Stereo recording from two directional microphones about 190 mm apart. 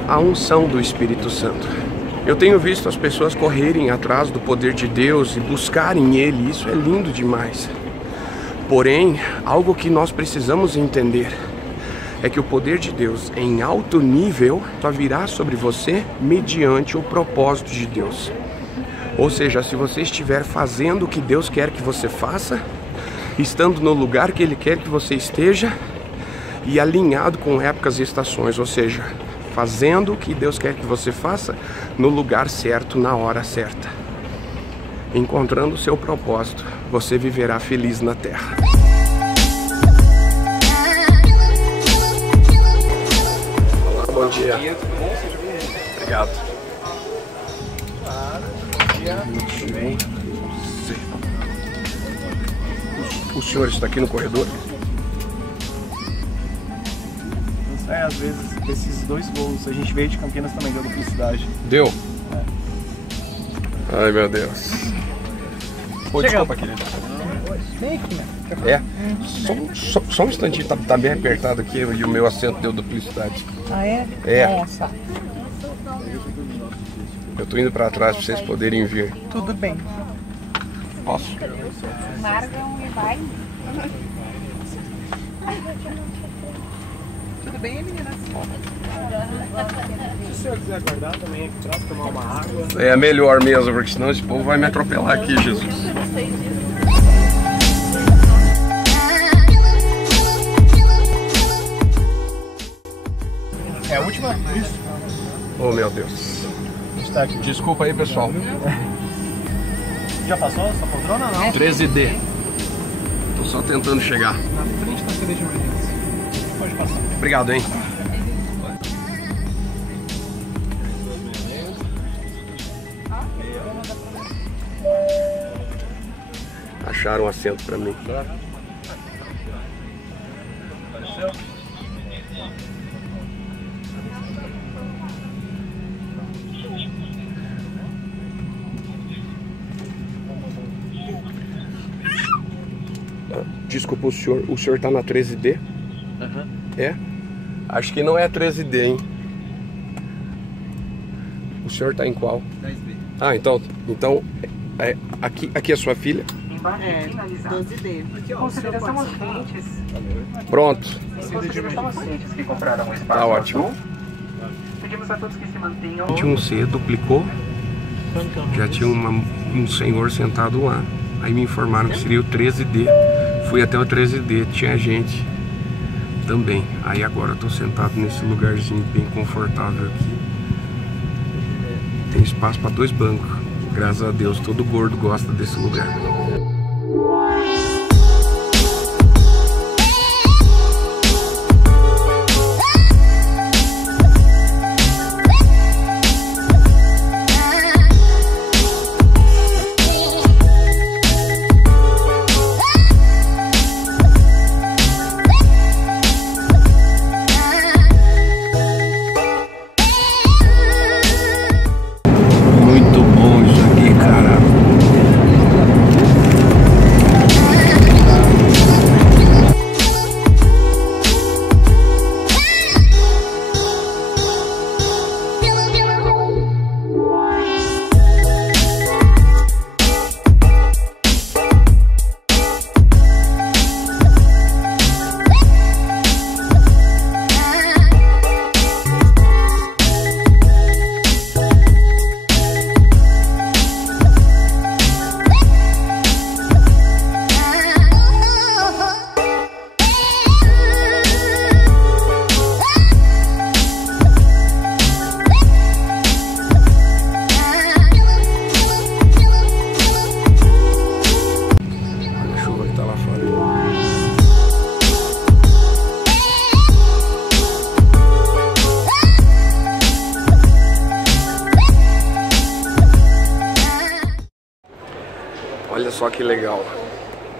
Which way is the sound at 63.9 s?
10° right (ahead or behind).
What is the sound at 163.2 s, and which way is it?
Speech, 10° right (ahead or behind).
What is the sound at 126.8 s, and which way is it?
Speech, 10° left (ahead or behind).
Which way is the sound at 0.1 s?
5° right (ahead or behind).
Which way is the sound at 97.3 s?
Centre (ahead or behind).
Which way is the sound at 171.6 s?
5° left (ahead or behind).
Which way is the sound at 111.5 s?
30° right (ahead or behind).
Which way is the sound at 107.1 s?
20° right (ahead or behind).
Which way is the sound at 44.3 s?
20° right (ahead or behind).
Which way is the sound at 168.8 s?
Centre (ahead or behind).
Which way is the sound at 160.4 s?
20° right (ahead or behind).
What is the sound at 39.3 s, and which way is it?
Music, centre (ahead or behind).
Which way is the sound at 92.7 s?
5° left (ahead or behind).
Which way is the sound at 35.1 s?
5° left (ahead or behind).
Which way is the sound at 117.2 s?
Centre (ahead or behind).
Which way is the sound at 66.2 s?
5° left (ahead or behind).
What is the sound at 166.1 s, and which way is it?
Speech, 5° right (ahead or behind).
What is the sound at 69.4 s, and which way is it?
Speech, 20° right (ahead or behind).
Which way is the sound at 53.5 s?
10° right (ahead or behind).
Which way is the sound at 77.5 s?
20° right (ahead or behind).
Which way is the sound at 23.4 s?
Centre (ahead or behind).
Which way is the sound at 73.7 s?
45° right (ahead or behind).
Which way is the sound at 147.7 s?
10° right (ahead or behind).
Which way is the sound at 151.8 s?
25° right (ahead or behind).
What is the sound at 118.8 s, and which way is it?
Music, centre (ahead or behind).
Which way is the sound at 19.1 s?
5° right (ahead or behind).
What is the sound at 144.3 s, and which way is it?
Speech, 20° left (ahead or behind).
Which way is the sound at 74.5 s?
30° right (ahead or behind).